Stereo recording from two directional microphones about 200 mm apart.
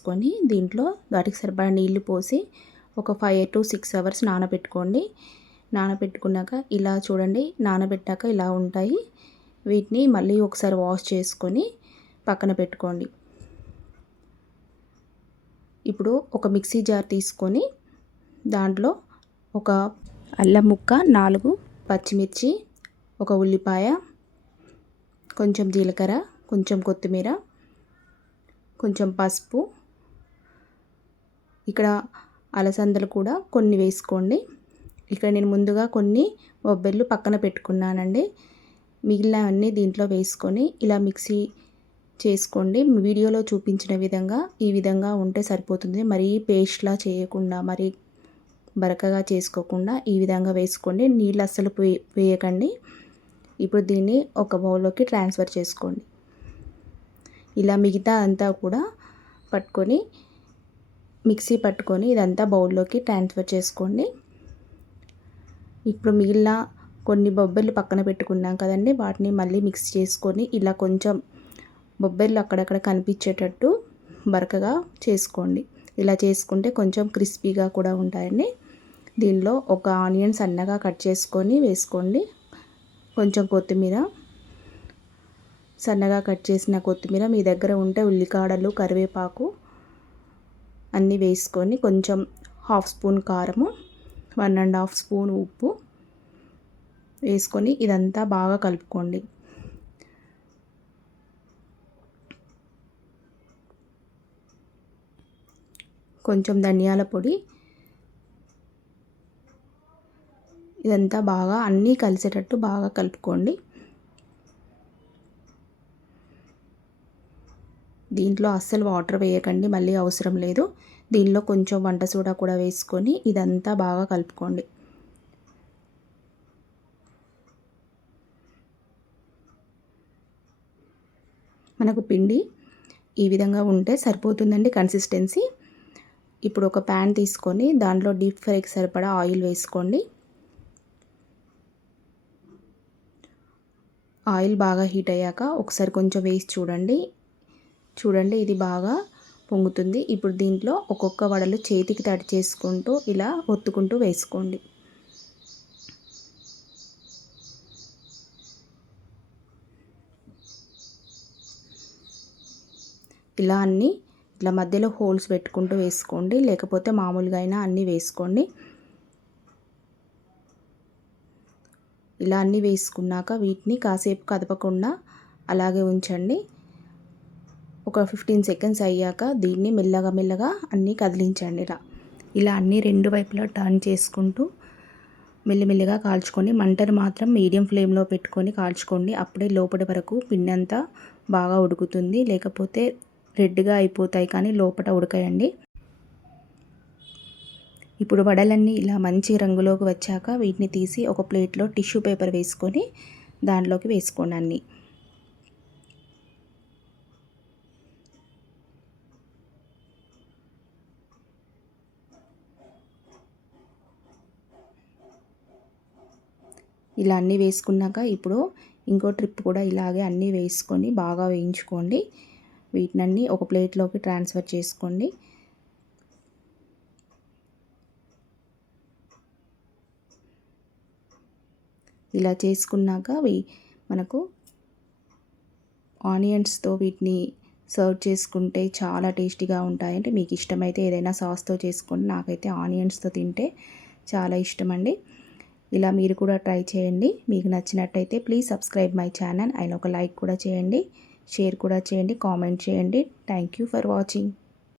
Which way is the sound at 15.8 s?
20° left (ahead or behind).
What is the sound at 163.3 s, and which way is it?
Speech, 15° left (ahead or behind).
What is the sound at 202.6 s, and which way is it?
Speech, centre (ahead or behind).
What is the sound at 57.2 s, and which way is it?
A woman's voice, 20° left (ahead or behind).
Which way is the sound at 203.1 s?
20° left (ahead or behind).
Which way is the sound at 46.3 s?
15° left (ahead or behind).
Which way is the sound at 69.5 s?
15° left (ahead or behind).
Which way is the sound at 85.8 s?
15° left (ahead or behind).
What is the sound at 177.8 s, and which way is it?
A woman's voice, 15° left (ahead or behind).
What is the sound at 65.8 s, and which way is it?
A woman's voice, 15° left (ahead or behind).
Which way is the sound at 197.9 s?
15° left (ahead or behind).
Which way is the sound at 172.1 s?
15° left (ahead or behind).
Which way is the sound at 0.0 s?
20° left (ahead or behind).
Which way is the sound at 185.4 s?
15° left (ahead or behind).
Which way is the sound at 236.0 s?
15° left (ahead or behind).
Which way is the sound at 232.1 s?
15° left (ahead or behind).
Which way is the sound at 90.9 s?
15° left (ahead or behind).